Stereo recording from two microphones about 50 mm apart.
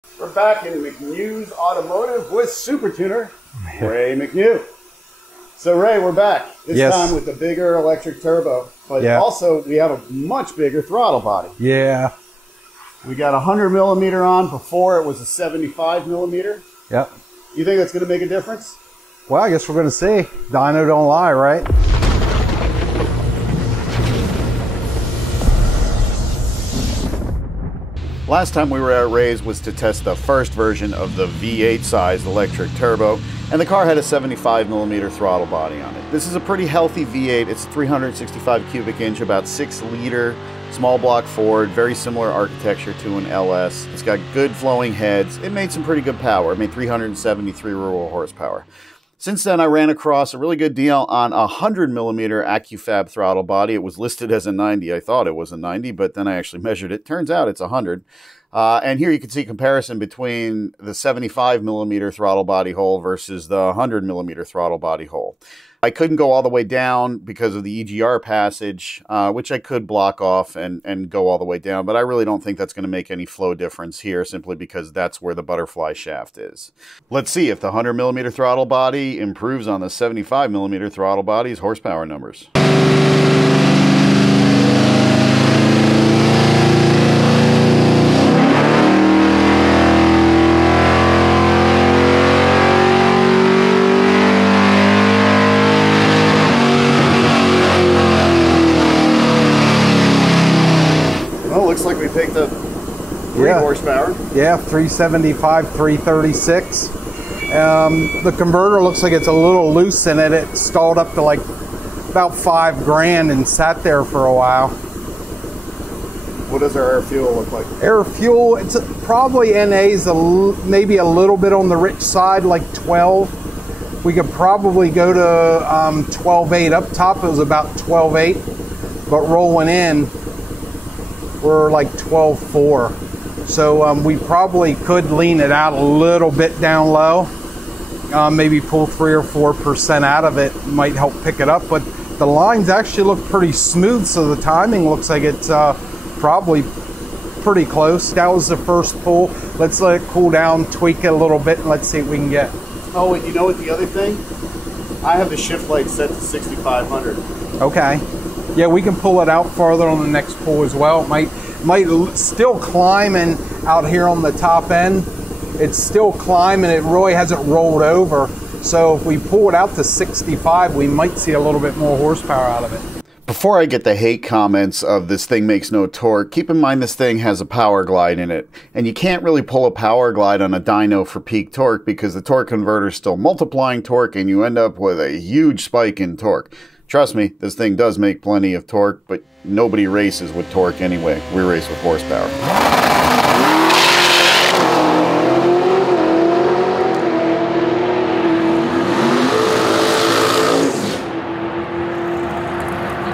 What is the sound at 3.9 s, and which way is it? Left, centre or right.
Speech, centre.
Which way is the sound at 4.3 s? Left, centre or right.
Centre.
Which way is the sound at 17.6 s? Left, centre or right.
Centre.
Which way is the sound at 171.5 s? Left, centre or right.
Centre.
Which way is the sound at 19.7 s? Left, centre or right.
Right.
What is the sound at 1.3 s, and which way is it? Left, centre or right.
Speech, centre.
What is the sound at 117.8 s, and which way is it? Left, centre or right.
Speech, right.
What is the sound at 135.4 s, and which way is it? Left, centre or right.
Speech, right.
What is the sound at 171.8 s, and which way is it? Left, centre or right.
Speech, centre.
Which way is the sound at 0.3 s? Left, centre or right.
Left.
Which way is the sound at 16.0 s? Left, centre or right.
Centre.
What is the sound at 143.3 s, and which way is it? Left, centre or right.
Speech, centre.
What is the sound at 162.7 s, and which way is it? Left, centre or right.
Speech, right.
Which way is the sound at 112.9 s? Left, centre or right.
Right.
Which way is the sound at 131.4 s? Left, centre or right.
Right.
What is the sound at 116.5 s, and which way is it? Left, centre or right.
Speech, centre.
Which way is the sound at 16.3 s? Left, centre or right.
Left.